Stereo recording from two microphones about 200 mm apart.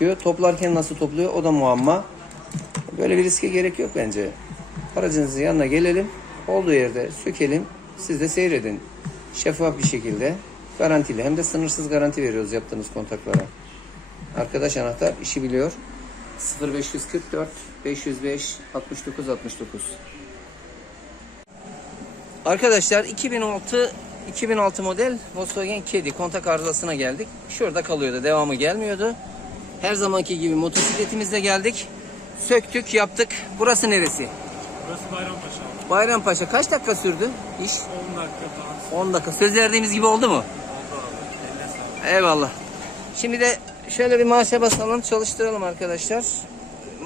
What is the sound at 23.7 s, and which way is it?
Speech, 5° left (ahead or behind).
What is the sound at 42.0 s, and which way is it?
Speech, 10° right (ahead or behind).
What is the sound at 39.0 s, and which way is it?
Speech, 15° right (ahead or behind).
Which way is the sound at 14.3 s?
5° right (ahead or behind).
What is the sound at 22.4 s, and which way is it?
Speech, 10° left (ahead or behind).